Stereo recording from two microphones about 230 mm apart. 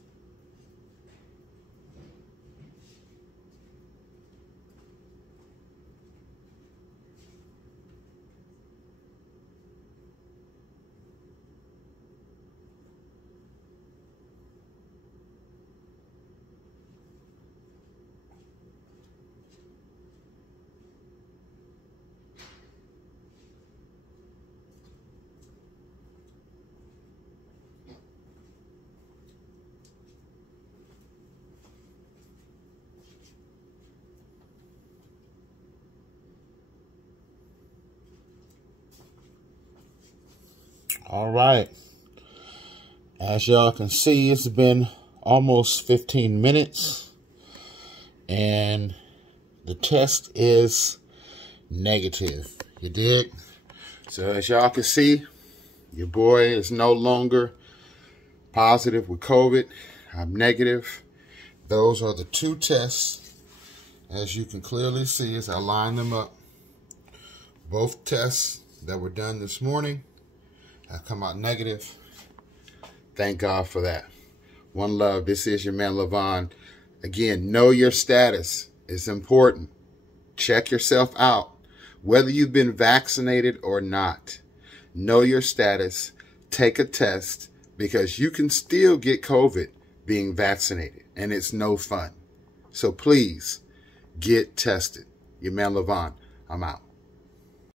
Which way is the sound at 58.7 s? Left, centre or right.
Centre.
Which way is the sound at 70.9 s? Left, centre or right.
Right.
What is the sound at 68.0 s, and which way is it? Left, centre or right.
Speech, right.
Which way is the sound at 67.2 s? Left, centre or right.
Right.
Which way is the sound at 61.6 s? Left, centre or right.
Centre.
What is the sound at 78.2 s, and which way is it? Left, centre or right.
Speech, centre.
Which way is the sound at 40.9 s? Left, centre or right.
Centre.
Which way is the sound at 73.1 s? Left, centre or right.
Centre.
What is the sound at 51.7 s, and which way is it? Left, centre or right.
Speech, right.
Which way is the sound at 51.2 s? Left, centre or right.
Right.